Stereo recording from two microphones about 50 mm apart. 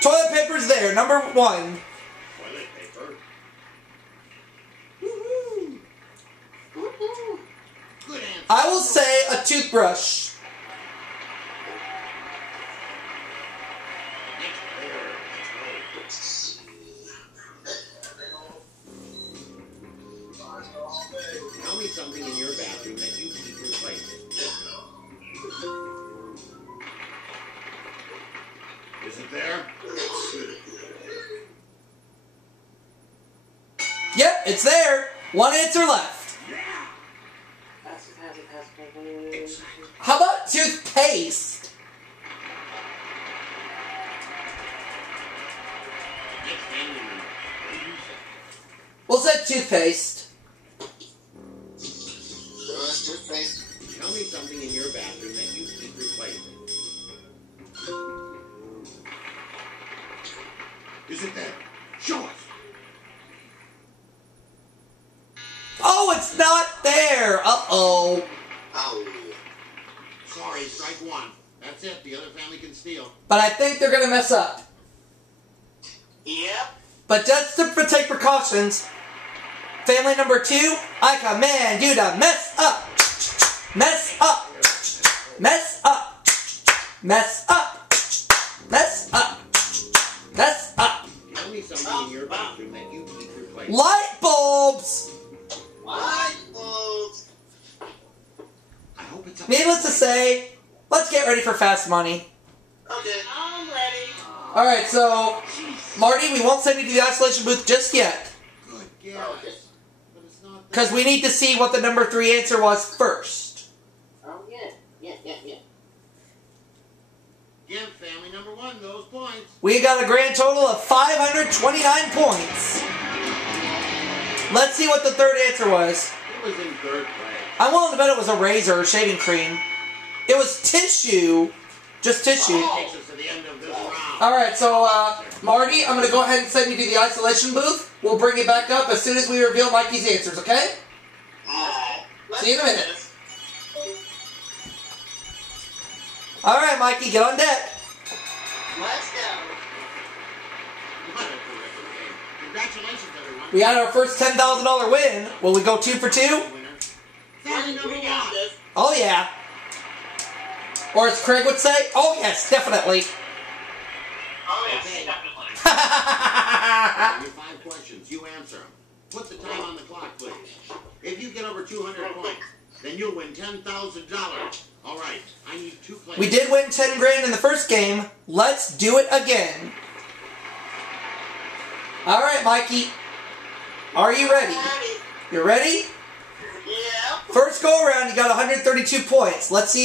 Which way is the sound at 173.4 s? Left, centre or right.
Centre.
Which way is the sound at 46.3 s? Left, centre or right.
Centre.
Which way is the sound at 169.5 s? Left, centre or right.
Centre.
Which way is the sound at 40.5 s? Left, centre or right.
Centre.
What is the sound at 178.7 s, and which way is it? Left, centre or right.
Speech, centre.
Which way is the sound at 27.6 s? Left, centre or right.
Centre.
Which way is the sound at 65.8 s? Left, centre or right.
Centre.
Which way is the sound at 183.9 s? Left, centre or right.
Centre.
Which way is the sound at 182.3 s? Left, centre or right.
Centre.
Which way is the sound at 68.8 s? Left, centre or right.
Centre.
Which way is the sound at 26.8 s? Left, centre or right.
Centre.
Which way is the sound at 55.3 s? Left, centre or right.
Centre.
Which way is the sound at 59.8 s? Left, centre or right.
Centre.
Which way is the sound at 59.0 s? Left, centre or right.
Centre.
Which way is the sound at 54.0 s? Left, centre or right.
Centre.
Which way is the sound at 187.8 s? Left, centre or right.
Centre.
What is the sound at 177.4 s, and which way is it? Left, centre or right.
Speech, right.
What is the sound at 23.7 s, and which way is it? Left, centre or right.
Music, centre.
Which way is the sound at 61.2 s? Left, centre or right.
Centre.